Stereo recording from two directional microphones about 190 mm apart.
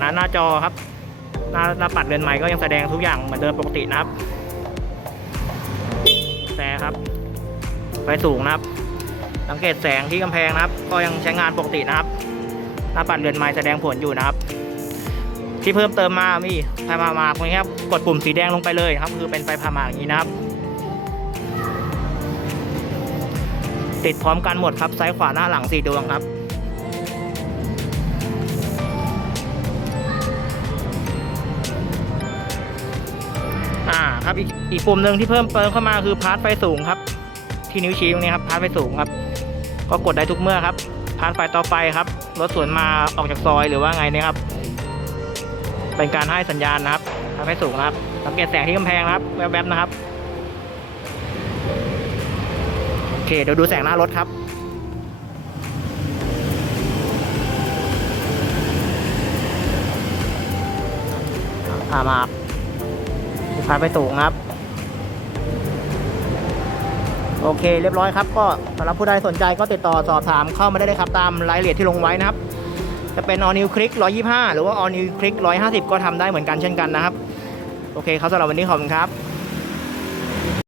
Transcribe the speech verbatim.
หน้าจอครับหน้าหน้าปัดเรือนใหม่ก็ยังแสดงทุกอย่างเหมือนเดิมปกตินะครับแสงครับไฟสูงนะครับสังเกตแสงที่กำแพงนะครับก็ยังใช้งานปกตินะครับหน้าปัดเรือนใหม่แสดงผลอยู่นะครับที่เพิ่มเติมมามีไฟพาหมากนี่ครับกดปุ่มสีแดงลงไปเลยครับคือเป็นไฟพาหมากอย่างนี้นะครับติดพร้อมกันหมดครับซ้ายขวาหน้าหลังสี่ดวงครับอ่าครับอีกอีกปุ่มหนึ่งที่เพิ่มเติมเข้ามาคือพาร์ทไฟสูงครับที่นิ้วชี้ตรงนี้ครับพาร์ทไฟสูงครับก็กดได้ทุกเมื่อครับพาร์ทไฟต่อไปครับรถสวนมาออกจากซอยหรือว่าไงเนี่ยครับเป็นการให้สัญญาณนะครับพาร์ทไฟสูงนะครับสังเกตแสงที่กำแพงครับแวบๆนะครับโอเคเดี๋ยวดูแสงหน้ารถครับพามาพาร์ทไฟสูงครับโอเคเรียบร้อยครับก็สำหรับผู้ใดสนใจก็ติดต่อสอบถามเข้ามาได้เลยครับตามรายละเอียดที่ลงไว้นะครับจะเป็น All New Click หนึ่งร้อยยี่สิบห้าหรือว่า All New Click หนึ่งร้อยห้าสิบก็ทำได้เหมือนกันเช่นกันนะครับโอเคครับสำหรับวันนี้ขอบคุณครับ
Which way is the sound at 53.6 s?
30° right (ahead or behind).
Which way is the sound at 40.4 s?
Centre (ahead or behind).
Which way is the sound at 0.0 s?
10° right (ahead or behind).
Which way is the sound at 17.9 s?
15° right (ahead or behind).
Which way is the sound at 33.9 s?
5° right (ahead or behind).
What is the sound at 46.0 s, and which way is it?
Speech, centre (ahead or behind).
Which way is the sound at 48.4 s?
5° right (ahead or behind).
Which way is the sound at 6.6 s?
10° right (ahead or behind).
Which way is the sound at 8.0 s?
5° right (ahead or behind).